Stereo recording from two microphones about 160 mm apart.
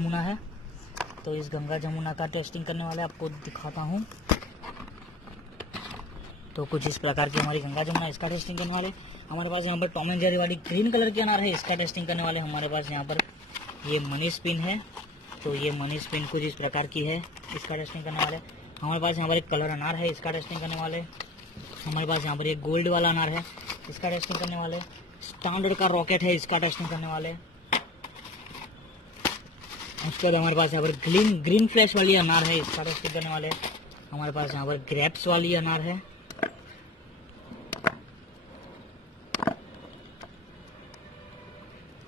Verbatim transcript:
जमुना है, तो इस गंगा जमुना का टेस्टिंग करने वाले आपको दिखाता हूँ। तो कुछ इस प्रकार की हमारी गंगा जमुना, इसका टेस्टिंग करने वाले। हमारे पास यहाँ पर टॉम एंड जेरी वाली ग्रीन कलर की अनार है, इसका टेस्टिंग करने वाले। हमारे पास यहाँ पर ये मनी स्पिन है, तो ये मनी स्पिन कुछ इस प्रकार की है, इसका टेस्टिंग करने वाले। हमारे पास यहाँ पर एक कलर अनार है, इसका टेस्टिंग करने वाले। हमारे पास यहाँ पर एक गोल्ड वाला अनार है, इसका टेस्टिंग करने वाले। स्टैंडर्ड का रॉकेट है, इसका टेस्टिंग करने वाले। उसके बाद हमारे पास यहाँ पर ग्रीन ग्रीन फ्लैश वाली अनार है, इसका टेस्टिंग करने वाले। हमारे पास यहाँ पर ग्रेप्स वाली अनार है।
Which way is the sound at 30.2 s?
50° left (ahead or behind).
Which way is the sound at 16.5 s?
45° left (ahead or behind).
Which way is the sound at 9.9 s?
55° left (ahead or behind).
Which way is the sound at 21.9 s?
45° left (ahead or behind).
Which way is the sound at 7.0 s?
40° left (ahead or behind).